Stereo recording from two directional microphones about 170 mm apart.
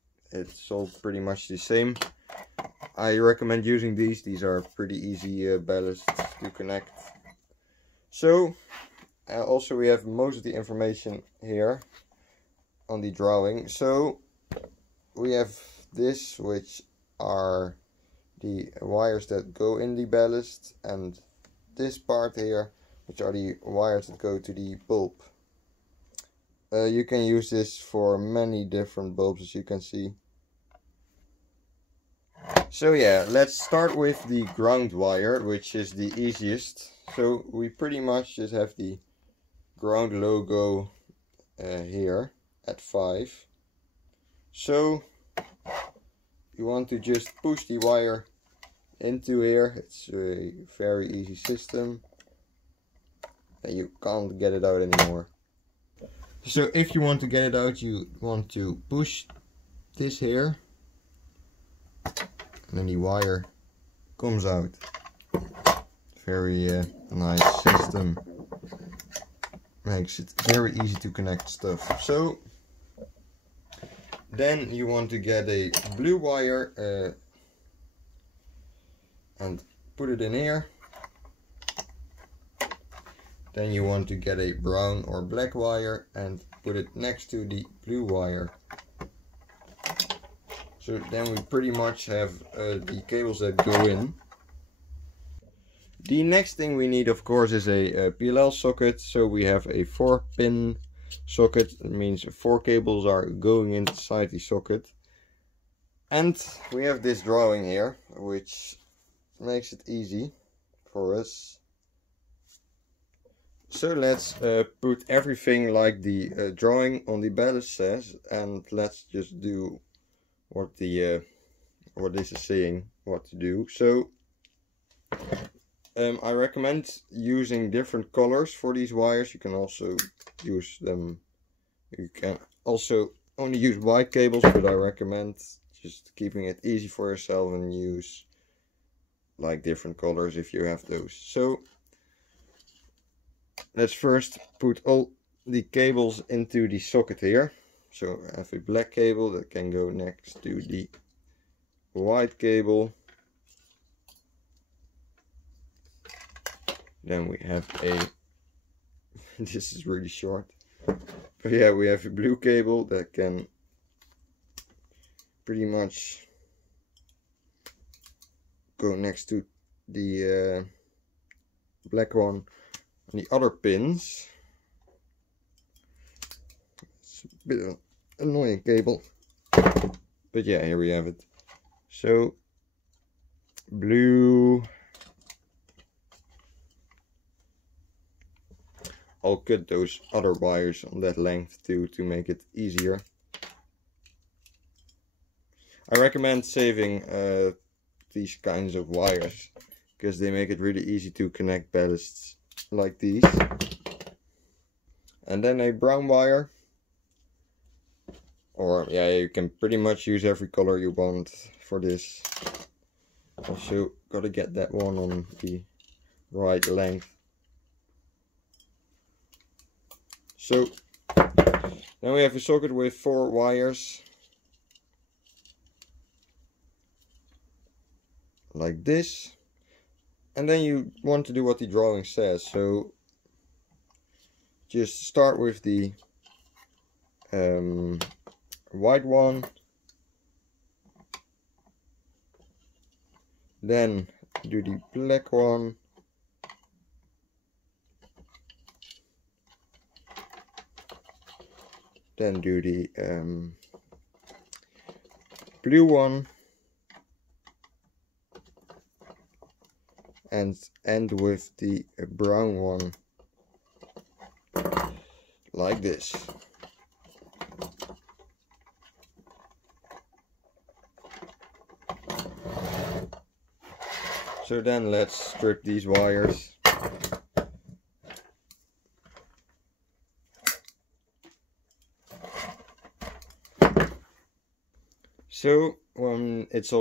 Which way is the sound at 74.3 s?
35° left (ahead or behind).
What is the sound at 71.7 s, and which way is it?
Chopping, 20° left (ahead or behind).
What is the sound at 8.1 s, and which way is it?
Speech, 20° left (ahead or behind).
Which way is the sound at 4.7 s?
20° left (ahead or behind).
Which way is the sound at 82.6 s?
10° left (ahead or behind).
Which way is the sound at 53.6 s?
30° left (ahead or behind).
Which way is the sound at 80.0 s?
35° left (ahead or behind).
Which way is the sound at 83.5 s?
30° left (ahead or behind).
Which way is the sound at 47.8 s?
30° left (ahead or behind).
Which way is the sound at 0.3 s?
15° left (ahead or behind).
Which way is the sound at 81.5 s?
10° left (ahead or behind).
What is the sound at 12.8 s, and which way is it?
Speech, 20° left (ahead or behind).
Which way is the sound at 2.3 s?
5° left (ahead or behind).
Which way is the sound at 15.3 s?
20° left (ahead or behind).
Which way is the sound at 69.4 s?
20° left (ahead or behind).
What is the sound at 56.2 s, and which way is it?
Speech, 30° left (ahead or behind).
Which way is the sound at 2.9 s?
20° left (ahead or behind).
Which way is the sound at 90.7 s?
35° left (ahead or behind).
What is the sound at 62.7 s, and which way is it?
Speech, 25° left (ahead or behind).